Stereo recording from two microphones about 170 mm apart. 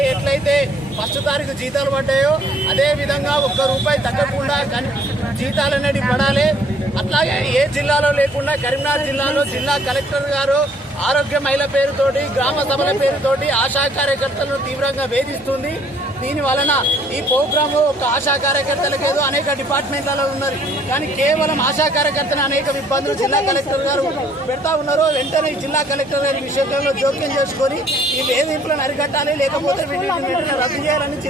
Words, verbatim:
ఎట్లయితే ఫస్ట్ తారీఖు జీతాలు పడ్డాయో అదే విధంగా ఒక్క రూపాయి తగ్గకుండా జీతాలు అనేది పడాలి. అట్లాగే ఏ జిల్లాలో లేకుండా కరీంనగర్ జిల్లాలో జిల్లా కలెక్టర్ గారు ఆరోగ్య మహిళ పేరుతోటి గ్రామ సభల పేరుతోటి ఆశా కార్యకర్తలను తీవ్రంగా వేధిస్తుంది. దీని వలన ఈ ప్రోగ్రామ్ ఒక ఆశా కార్యకర్తలకు ఏదో అనేక డిపార్ట్మెంట్లలో ఉన్నది, కానీ కేవలం ఆశా కార్యకర్తలు అనేక ఇబ్బందులు జిల్లా కలెక్టర్ గారు పెడతా ఉన్నారు. వెంటనే జిల్లా కలెక్టర్ గారి విషయంలో జోక్యం చేసుకొని ఈ వేధింపులను అరికట్టాలి, లేకపోతే వీటిని రద్దు చేయాలని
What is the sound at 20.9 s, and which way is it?
Speech, 15° left (ahead or behind).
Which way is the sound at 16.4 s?
10° left (ahead or behind).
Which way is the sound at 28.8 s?
15° left (ahead or behind).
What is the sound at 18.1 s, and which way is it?
Speech, 15° left (ahead or behind).